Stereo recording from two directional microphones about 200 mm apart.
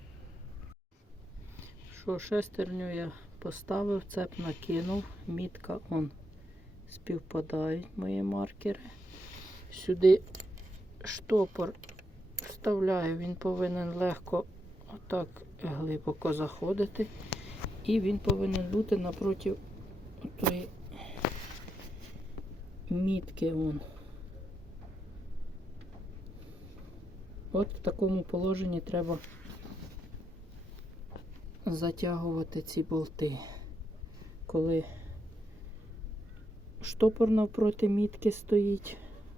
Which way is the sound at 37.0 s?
10° right (ahead or behind).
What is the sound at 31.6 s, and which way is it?
Speech, 20° right (ahead or behind).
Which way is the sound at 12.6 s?
15° right (ahead or behind).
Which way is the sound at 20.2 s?
Centre (ahead or behind).